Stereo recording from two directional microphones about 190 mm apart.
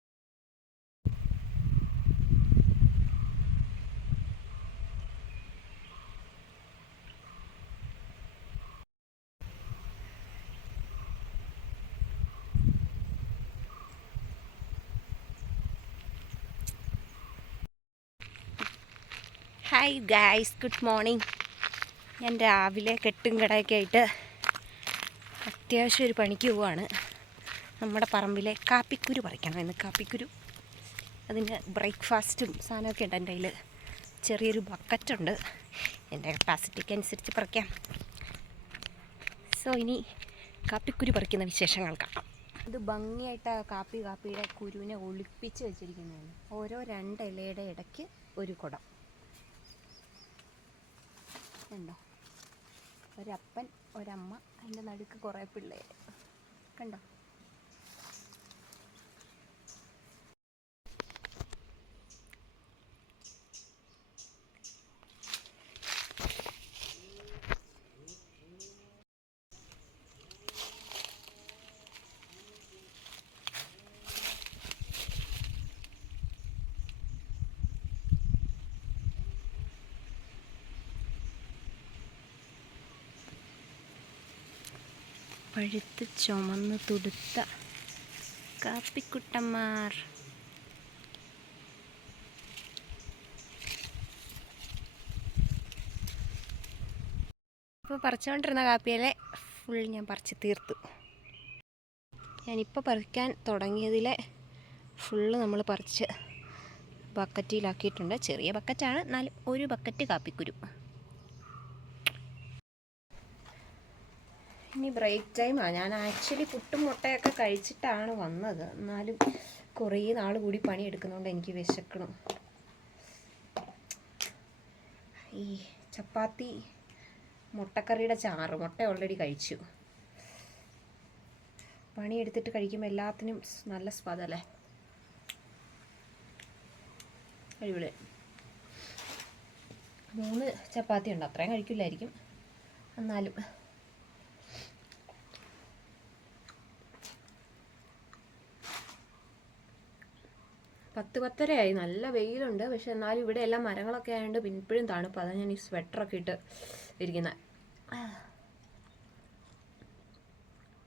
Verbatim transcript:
Hi guys, good morning. ഞാൻ രാവിലെ കെട്ടും കടയൊക്കെ ആയിട്ട് അത്യാവശ്യം ഒരു പണിക്ക് പോവാണ്. നമ്മുടെ പറമ്പിലെ കാപ്പിക്കുരു പറിക്കണം. ഇന്ന് കാപ്പിക്കുരു അതിന് ബ്രേക്ക്ഫാസ്റ്റും സാധനമൊക്കെ ഉണ്ട്. എൻ്റെ കയ്യിൽ ചെറിയൊരു ബക്കറ്റുണ്ട്. എൻ്റെ കപ്പാസിറ്റിക്ക് അനുസരിച്ച് പറിക്കാം. സോ ഇനി കാപ്പിക്കുരു പറിക്കുന്ന വിശേഷങ്ങൾ കാണാം. ഇത് ഭംഗിയായിട്ട് കാപ്പി കാപ്പിയുടെ കുരുവിനെ ഒളിപ്പിച്ച് വെച്ചിരിക്കുന്നതാണ്. ഓരോ രണ്ട് ഇലയുടെ ഇടയ്ക്ക് ഒരു കുടം കണ്ടോ, ഒരപ്പൻ ഒരമ്മ, അതിൻ്റെ നടുക്ക് കുറേ പിള്ളേർ കണ്ടോ. പഴുത്ത് ചുമന്ന് തുടുത്ത കാപ്പിക്കുട്ടന്മാർ. ഇപ്പോൾ പറിച്ചുകൊണ്ടിരുന്ന കാപ്പിയിലെ ഫുൾ ഞാൻ പറിച്ച് തീർത്തു. ഞാനിപ്പോൾ പറിക്കാൻ തുടങ്ങിയതിലെ ഫുള്ള് നമ്മൾ പറിച്ച് ബക്കറ്റിലാക്കിയിട്ടുണ്ട്. ചെറിയ ബക്കറ്റാണ്, എന്നാലും ഒരു ബക്കറ്റ് കാപ്പിക്കുരു. ഇനി ബ്രേക്ക് ടൈമാണ്. ഞാൻ ആക്ച്വലി പുട്ടും മുട്ടയൊക്കെ കഴിച്ചിട്ടാണ് വന്നത്. എന്നാലും കുറേ നാൾ കൂടി പണിയെടുക്കുന്നതുകൊണ്ട് എനിക്ക് വിശക്കണം. ഈ ചപ്പാത്തി മുട്ടക്കറിയുടെ ചാറ്, മുട്ട ഓൾറെഡി കഴിച്ചു. പണിയെടുത്തിട്ട് കഴിക്കുമ്പോൾ എല്ലാത്തിനും നല്ല സ്വാദല്ലേ, അടിപൊളി. മൂന്ന് ചപ്പാത്തി ഉണ്ട്, അത്രയും കഴിക്കില്ലായിരിക്കും, എന്നാലും പത്ത് പത്തരയായി. നല്ല വെയിലുണ്ട്, പക്ഷെ എന്നാലും ഇവിടെ എല്ലാം മരങ്ങളൊക്കെ ആയതുകൊണ്ട് പിന്നെ ഇപ്പോഴും തണുപ്പ്. അതാണ് ഞാൻ ഈ സ്വെറ്ററൊക്കെ ഇട്ട് ഇരിക്കുന്നത്.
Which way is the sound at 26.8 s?
10° right (ahead or behind).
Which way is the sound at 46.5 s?
15° right (ahead or behind).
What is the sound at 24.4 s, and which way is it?
Walk, 10° right (ahead or behind).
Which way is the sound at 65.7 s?
5° right (ahead or behind).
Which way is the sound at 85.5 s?
5° right (ahead or behind).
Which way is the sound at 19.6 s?
Centre (ahead or behind).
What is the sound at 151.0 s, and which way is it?
A woman's voice, 5° left (ahead or behind).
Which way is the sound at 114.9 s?
15° left (ahead or behind).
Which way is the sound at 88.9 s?
10° right (ahead or behind).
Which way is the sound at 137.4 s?
5° left (ahead or behind).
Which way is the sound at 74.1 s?
15° right (ahead or behind).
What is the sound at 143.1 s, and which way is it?
A woman's voice, 5° right (ahead or behind).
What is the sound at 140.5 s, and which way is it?
A woman's voice, centre (ahead or behind).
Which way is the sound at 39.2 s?
5° right (ahead or behind).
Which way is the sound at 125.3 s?
Centre (ahead or behind).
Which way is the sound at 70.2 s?
15° right (ahead or behind).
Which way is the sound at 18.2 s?
5° right (ahead or behind).